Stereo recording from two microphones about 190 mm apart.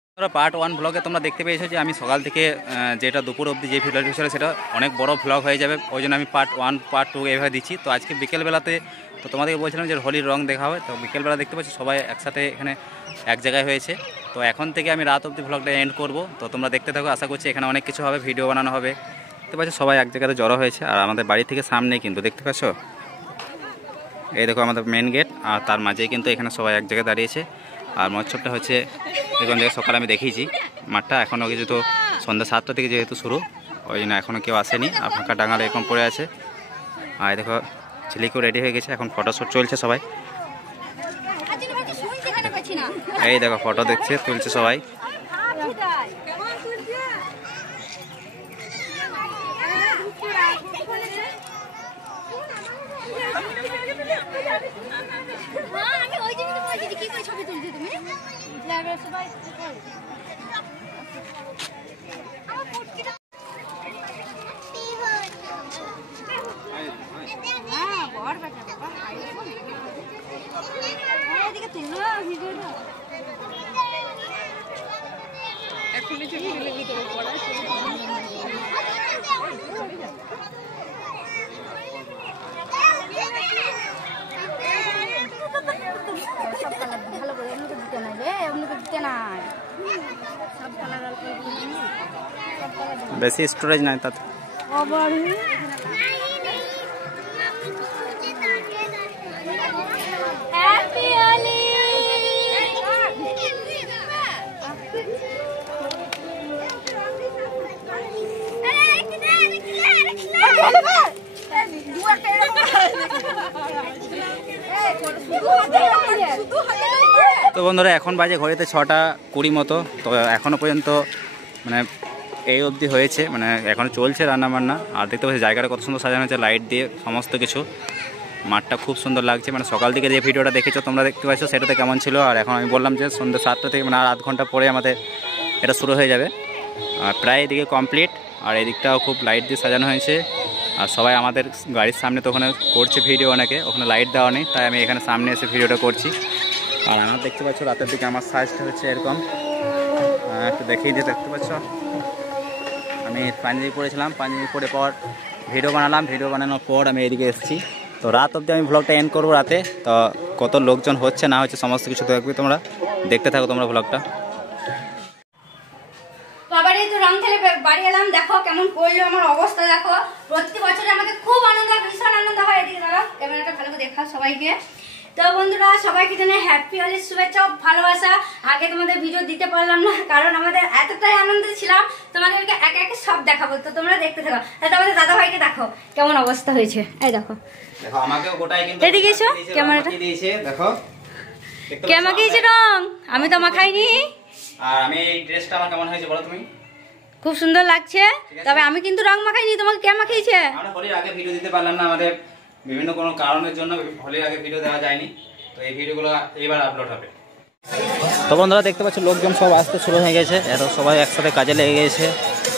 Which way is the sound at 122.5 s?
20° right (ahead or behind).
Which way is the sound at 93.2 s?
15° right (ahead or behind).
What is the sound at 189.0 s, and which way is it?
A woman's voice, 15° right (ahead or behind).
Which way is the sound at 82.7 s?
50° left (ahead or behind).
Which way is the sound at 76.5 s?
45° left (ahead or behind).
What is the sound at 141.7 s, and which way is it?
Speech, 5° left (ahead or behind).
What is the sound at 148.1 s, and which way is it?
Speech, 5° right (ahead or behind).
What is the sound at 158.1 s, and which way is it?
Speech, 10° left (ahead or behind).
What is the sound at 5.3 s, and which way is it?
A man's voice, centre (ahead or behind).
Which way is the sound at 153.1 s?
15° right (ahead or behind).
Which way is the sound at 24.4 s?
20° right (ahead or behind).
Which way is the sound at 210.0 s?
10° left (ahead or behind).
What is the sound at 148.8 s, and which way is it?
Speech, 20° right (ahead or behind).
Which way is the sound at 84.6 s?
55° left (ahead or behind).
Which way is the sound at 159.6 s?
5° right (ahead or behind).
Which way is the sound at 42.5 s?
30° right (ahead or behind).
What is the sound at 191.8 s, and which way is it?
A woman's voice, 5° right (ahead or behind).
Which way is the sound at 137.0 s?
Centre (ahead or behind).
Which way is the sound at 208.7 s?
25° left (ahead or behind).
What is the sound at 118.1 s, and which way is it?
A man's voice, 10° right (ahead or behind).